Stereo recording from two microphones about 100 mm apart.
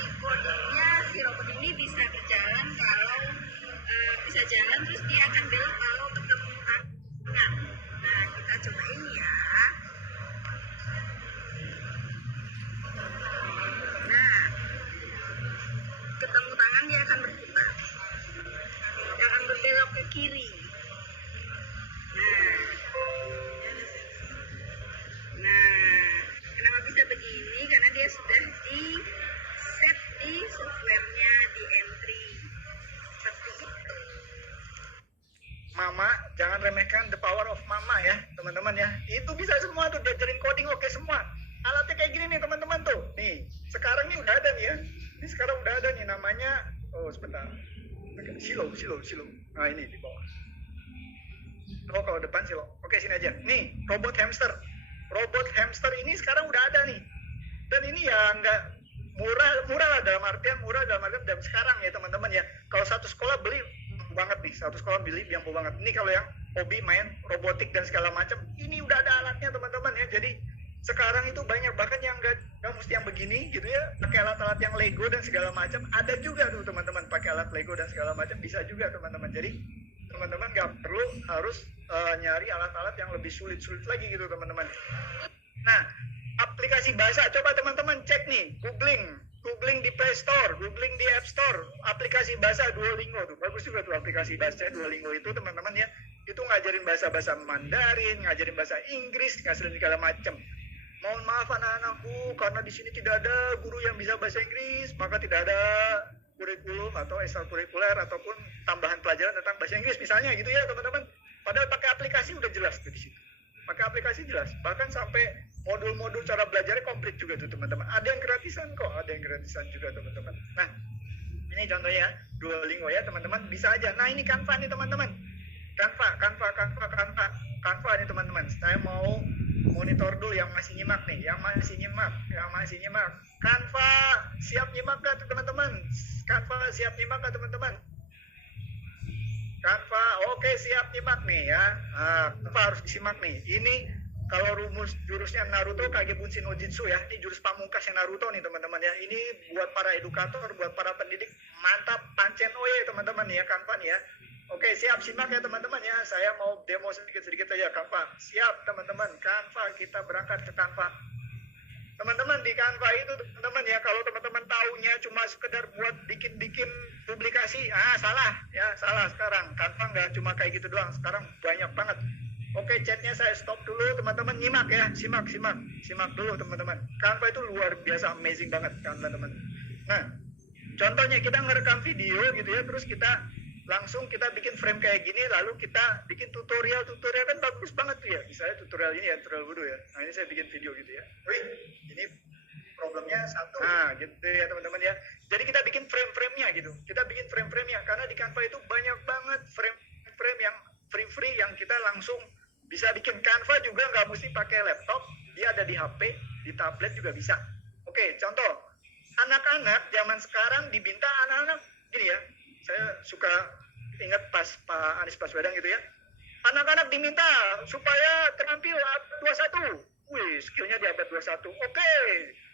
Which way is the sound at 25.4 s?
30° right (ahead or behind).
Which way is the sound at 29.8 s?
45° right (ahead or behind).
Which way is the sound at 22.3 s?
35° right (ahead or behind).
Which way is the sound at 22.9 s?
45° right (ahead or behind).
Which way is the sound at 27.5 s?
25° right (ahead or behind).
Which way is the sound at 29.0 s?
40° right (ahead or behind).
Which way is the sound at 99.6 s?
35° right (ahead or behind).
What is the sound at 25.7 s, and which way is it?
Sheep, 45° right (ahead or behind).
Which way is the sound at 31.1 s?
20° right (ahead or behind).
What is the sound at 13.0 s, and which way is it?
Music, 35° right (ahead or behind).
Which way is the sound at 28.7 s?
25° right (ahead or behind).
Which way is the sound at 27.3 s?
50° right (ahead or behind).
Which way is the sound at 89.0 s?
25° right (ahead or behind).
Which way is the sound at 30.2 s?
25° right (ahead or behind).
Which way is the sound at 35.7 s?
25° right (ahead or behind).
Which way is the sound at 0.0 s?
25° right (ahead or behind).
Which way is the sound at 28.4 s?
50° right (ahead or behind).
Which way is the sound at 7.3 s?
25° right (ahead or behind).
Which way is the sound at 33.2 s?
20° right (ahead or behind).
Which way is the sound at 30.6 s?
45° right (ahead or behind).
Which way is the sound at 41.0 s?
30° right (ahead or behind).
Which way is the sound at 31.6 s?
45° right (ahead or behind).